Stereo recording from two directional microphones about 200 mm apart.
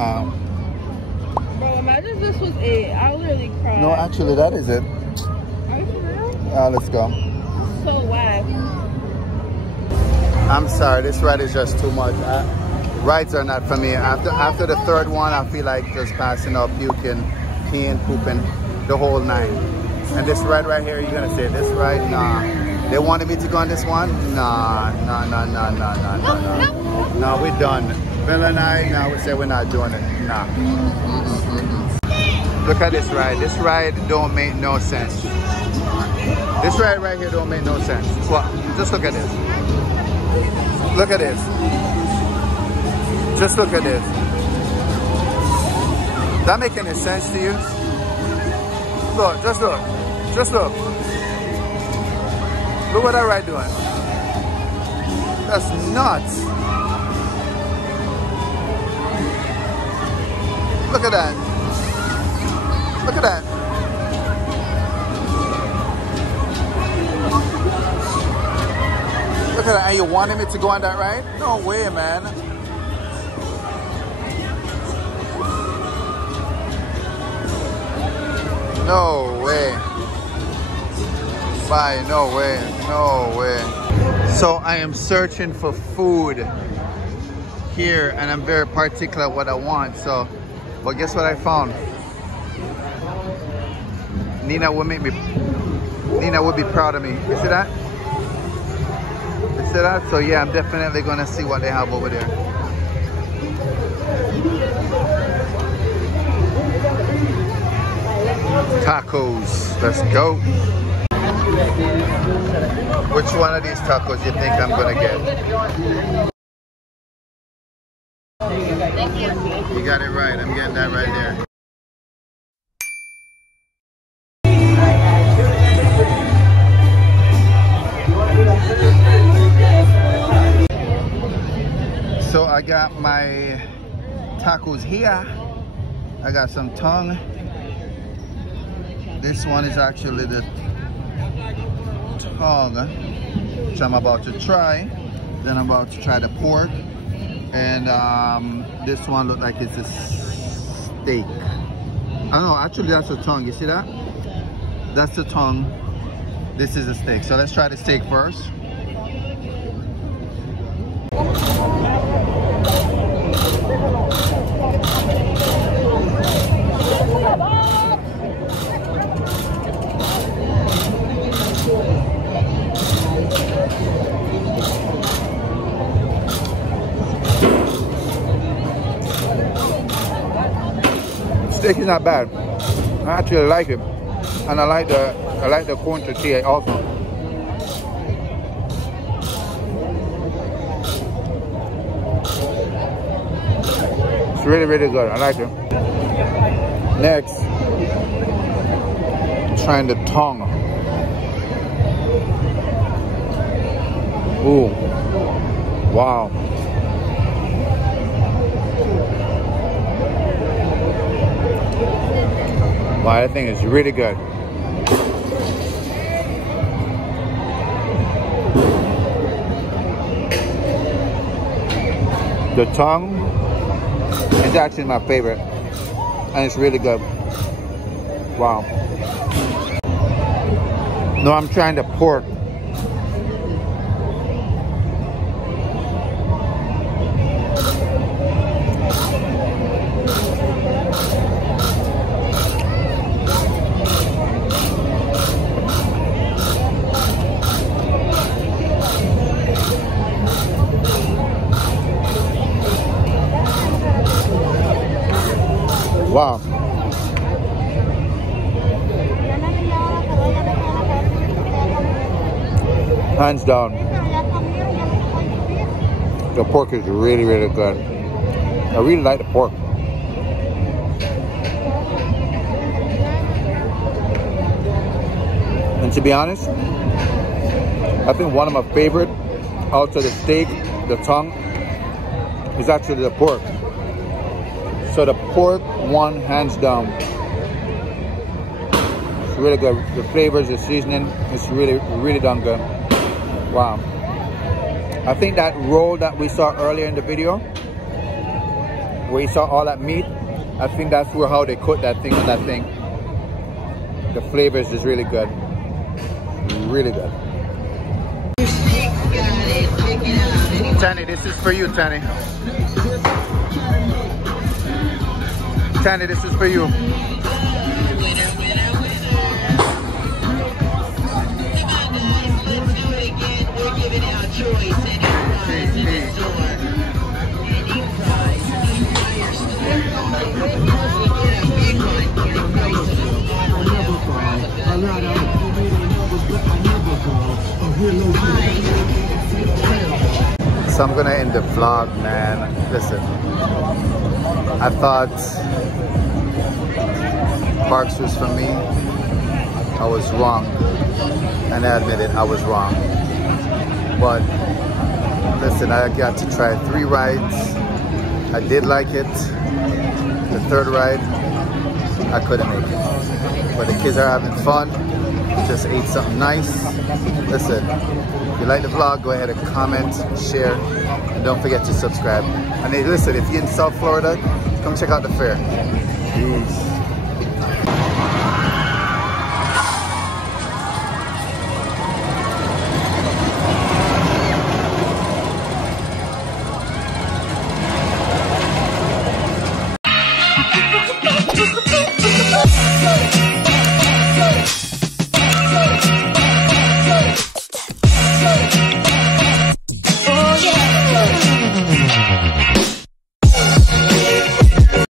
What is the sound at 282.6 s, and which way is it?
Speech, 10° left (ahead or behind).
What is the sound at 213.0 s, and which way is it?
Speech, 5° left (ahead or behind).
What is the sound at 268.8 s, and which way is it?
Speech, 15° left (ahead or behind).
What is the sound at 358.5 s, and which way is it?
Speech, 20° left (ahead or behind).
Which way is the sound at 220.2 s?
50° left (ahead or behind).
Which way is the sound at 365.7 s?
20° left (ahead or behind).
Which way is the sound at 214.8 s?
25° right (ahead or behind).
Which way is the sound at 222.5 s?
10° left (ahead or behind).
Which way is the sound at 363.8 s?
20° left (ahead or behind).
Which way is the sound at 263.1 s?
10° left (ahead or behind).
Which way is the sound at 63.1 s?
25° right (ahead or behind).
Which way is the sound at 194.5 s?
10° left (ahead or behind).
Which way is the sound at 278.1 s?
10° left (ahead or behind).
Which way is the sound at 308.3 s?
Centre (ahead or behind).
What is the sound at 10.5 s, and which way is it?
Speech, 15° left (ahead or behind).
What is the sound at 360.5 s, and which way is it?
Speech, 15° left (ahead or behind).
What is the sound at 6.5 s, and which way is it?
Speech, 25° left (ahead or behind).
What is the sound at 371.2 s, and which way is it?
Speech, 20° left (ahead or behind).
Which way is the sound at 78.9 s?
25° right (ahead or behind).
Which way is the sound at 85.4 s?
10° right (ahead or behind).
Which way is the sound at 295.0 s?
10° left (ahead or behind).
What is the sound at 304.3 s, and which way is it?
Speech, 10° left (ahead or behind).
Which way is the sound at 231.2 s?
5° left (ahead or behind).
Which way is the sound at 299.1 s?
10° left (ahead or behind).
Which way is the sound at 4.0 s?
25° left (ahead or behind).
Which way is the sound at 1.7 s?
50° left (ahead or behind).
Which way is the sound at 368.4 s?
20° left (ahead or behind).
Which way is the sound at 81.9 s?
15° right (ahead or behind).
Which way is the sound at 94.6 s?
10° right (ahead or behind).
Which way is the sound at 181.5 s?
10° left (ahead or behind).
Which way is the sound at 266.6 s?
15° left (ahead or behind).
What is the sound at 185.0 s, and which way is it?
Speech, 10° left (ahead or behind).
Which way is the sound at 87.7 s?
30° right (ahead or behind).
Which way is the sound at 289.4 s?
10° left (ahead or behind).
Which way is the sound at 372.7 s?
15° left (ahead or behind).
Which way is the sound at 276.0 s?
10° left (ahead or behind).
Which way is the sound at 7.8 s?
50° left (ahead or behind).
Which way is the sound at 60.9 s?
20° right (ahead or behind).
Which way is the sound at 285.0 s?
10° left (ahead or behind).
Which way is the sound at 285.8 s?
15° left (ahead or behind).